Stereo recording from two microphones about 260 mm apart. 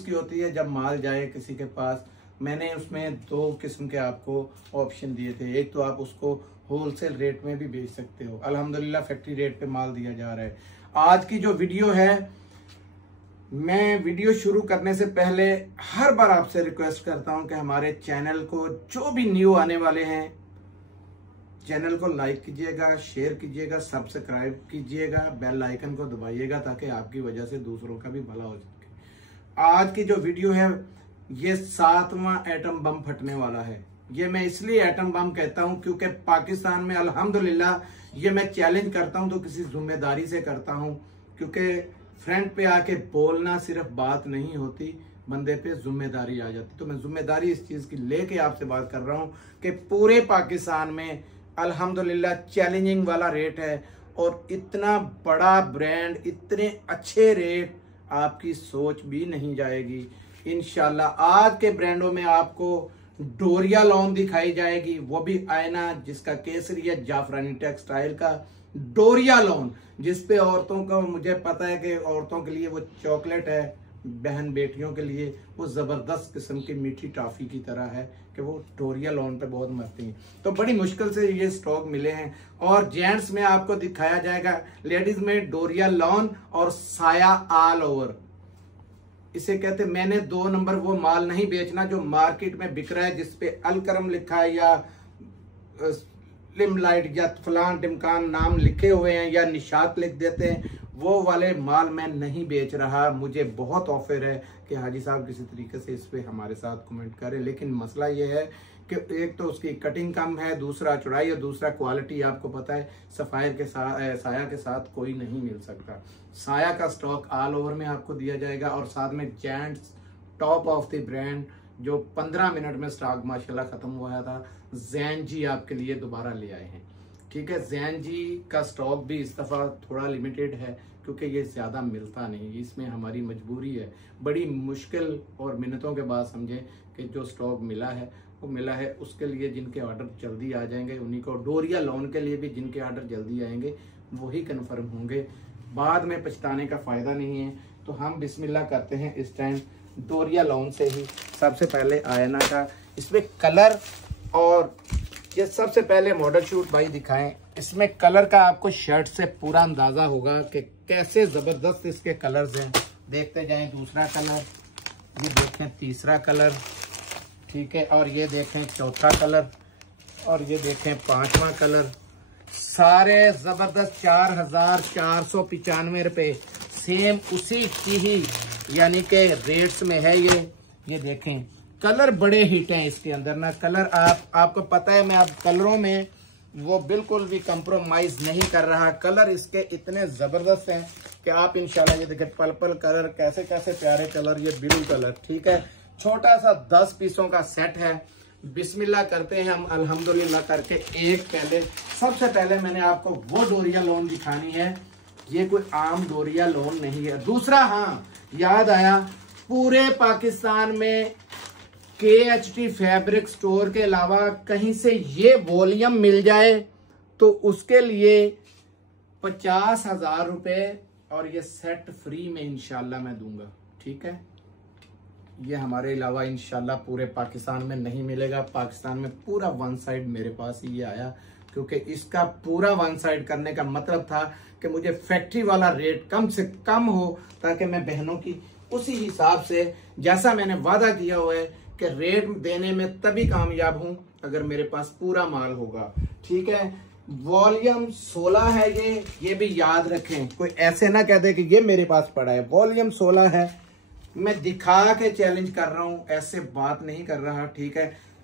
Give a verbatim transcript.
की होती है जब माल जाए किसी के पास। मैंने उसमें दो किस्म के आपको ऑप्शन दिए थे। एक तो आप उसको होलसेल रेट में भी बेच सकते हो, अल्हम्दुलिल्लाह फैक्ट्री रेट पे माल दिया जा रहा है। आज की जो वीडियो है, मैं वीडियो शुरू करने से पहले हर बार आपसे रिक्वेस्ट करता हूं कि हमारे चैनल को जो भी न्यू आने वाले हैं, चैनल को लाइक कीजिएगा, शेयर कीजिएगा, सब्सक्राइब कीजिएगा, बेल आइकन को दबाइएगा ताकि आपकी वजह से दूसरों का भी भला हो सके। आज की जो वीडियो है ये सातवां एटम बम फटने वाला है। ये मैं इसलिए एटम बम कहता हूं क्योंकि पाकिस्तान में अल्हम्दुलिल्लाह, ये मैं चैलेंज करता हूं तो किसी जिम्मेदारी से करता हूं, क्योंकि फ्रंट पे आके बोलना सिर्फ बात नहीं होती, बंदे पे जिम्मेदारी आ जाती। तो मैं जिम्मेदारी इस चीज की लेके आपसे बात कर रहा हूं कि पूरे पाकिस्तान में अल्हम्दुलिल्लाह चैलेंजिंग वाला रेट है और इतना बड़ा ब्रांड, इतने अच्छे रेट आपकी सोच भी नहीं जाएगी इंशाल्लाह। आज के ब्रांडों में आपको डोरिया लॉन दिखाई जाएगी, वो भी आयना जिसका केसरी है, जाफरानी टेक्सटाइल का डोरिया लॉन, जिसपे औरतों का, मुझे पता है कि औरतों के लिए वो चॉकलेट है, बहन बेटियों के लिए वो जबरदस्त किस्म की मीठी टॉफी की तरह है कि वो डोरिया लॉन पे बहुत मरती हैं। तो बड़ी मुश्किल से ये स्टॉक मिले हैं। और जेंट्स में आपको दिखाया जाएगा, लेडीज में डोरिया लॉन और साया ऑल ओवर, इसे कहते। मैंने दो नंबर वो माल नहीं बेचना जो मार्केट में बिक रहा है, जिसपे अलकरम लिखा है या लिमलाइट या फलान टिमकान नाम लिखे हुए हैं या निशात लिख देते हैं, वो वाले माल मैं नहीं बेच रहा। मुझे बहुत ऑफर है कि हाजी साहब किसी तरीके से इस पे हमारे साथ कमेंट करें, लेकिन मसला ये है कि एक तो उसकी कटिंग कम है, दूसरा चौड़ाई और दूसरा क्वालिटी आपको पता है सफायर के साथ, साया के साथ कोई नहीं मिल सकता। साया का स्टॉक ऑल ओवर में आपको दिया जाएगा और साथ में gents top of the brand जो पंद्रह मिनट में स्टॉक माशाल्लाह खत्म हुआ था, जैन जी आपके लिए दोबारा ले आए हैं। ठीक है, जैन जी का स्टॉक भी इस दफा थोड़ा लिमिटेड है क्योंकि ये ज्यादा मिलता नहीं, इसमें हमारी मजबूरी है। बड़ी मुश्किल और मिन्नतों के बाद समझे कि जो स्टॉक मिला है वो मिला है। उसके लिए जिनके ऑर्डर जल्दी आ जाएंगे उन्हीं को, डोरिया लोन के लिए भी जिनके ऑर्डर जल्दी आएंगे वही कन्फर्म होंगे, बाद में पछताने का फायदा नहीं है। तो हम बिस्मिल्लाह करते हैं इस टाइम डोरिया लोन से ही। सबसे पहले आयना का, इसमें कलर और ये सबसे पहले मॉडल शूट भाई दिखाएं। इसमें कलर का आपको शर्ट से पूरा अंदाजा होगा कि कैसे जबरदस्त इसके कलर्स हैं। देखते जाएं, दूसरा कलर, ये देखें तीसरा कलर, ठीक है, और ये देखें चौथा कलर, और ये देखें पांचवा कलर। सारे जबरदस्त चार हजार चार सौ पिचानवे रुपये सेम उसी की ही यानी के रेट्स में है ये। ये देखें कलर बड़े हिट हैं इसके अंदर ना, कलर आप आपको पता है मैं अब कलरों में वो बिल्कुल भी कंप्रोमाइज नहीं कर रहा। कलर इसके इतने जबरदस्त हैं कि आप इंशाल्लाह, ये देखें पर्पल कलर, कैसे कैसे प्यारे कलर, ये ब्लू कलर, ठीक है। छोटा सा दस पीसों का सेट है। बिस्मिल्लाह करते हैं हम अल्हम्दुलिल्लाह करके। एक पहले सबसे पहले मैंने आपको वो डोरिया लोन दिखानी है, ये कोई आम डोरिया लोन नहीं है। दूसरा, हाँ याद आया, पूरे पाकिस्तान में के एच टी फैब्रिक स्टोर के अलावा कहीं से ये वॉल्यूम मिल जाए तो उसके लिए पचास हजार रुपए और ये सेट फ्री में इंशाल्लाह मैं दूंगा। ठीक है, ये हमारे अलावा इंशाल्लाह पूरे पाकिस्तान में नहीं मिलेगा। पाकिस्तान में पूरा वन साइड मेरे पास ही ये आया, क्योंकि इसका पूरा वन साइड करने का मतलब था कि मुझे फैक्ट्री वाला रेट कम से कम हो ताकि मैं बहनों की उसी हिसाब से, जैसा मैंने वादा किया हुआ है कि रेट देने में तभी कामयाब हूं अगर मेरे पास पूरा माल होगा। ठीक है, वॉल्यूम सोलह है ये ये भी याद रखें, कोई ऐसे ना कह दे कि ये मेरे पास पड़ा है। वॉल्यूम सोलह है, मैं दिखा के चैलेंज कर रहा हूं, ऐसे बात नहीं कर रहा। ठीक है,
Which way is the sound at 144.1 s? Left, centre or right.
Centre.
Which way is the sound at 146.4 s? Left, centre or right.
Right.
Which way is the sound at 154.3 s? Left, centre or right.
Centre.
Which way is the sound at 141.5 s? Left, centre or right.
Centre.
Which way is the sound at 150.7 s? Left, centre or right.
Centre.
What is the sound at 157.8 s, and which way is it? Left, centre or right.
Speech, centre.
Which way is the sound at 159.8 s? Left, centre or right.
Right.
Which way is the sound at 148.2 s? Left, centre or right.
Centre.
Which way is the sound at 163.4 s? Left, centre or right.
Right.